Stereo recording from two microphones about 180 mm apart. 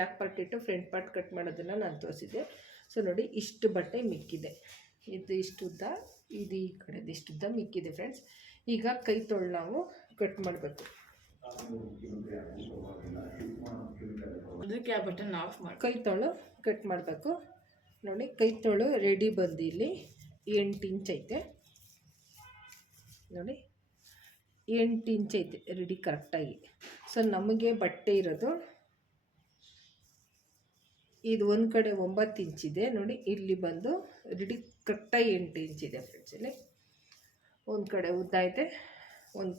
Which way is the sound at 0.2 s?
35° right (ahead or behind).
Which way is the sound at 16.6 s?
35° right (ahead or behind).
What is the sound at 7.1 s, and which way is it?
Speech, 45° right (ahead or behind).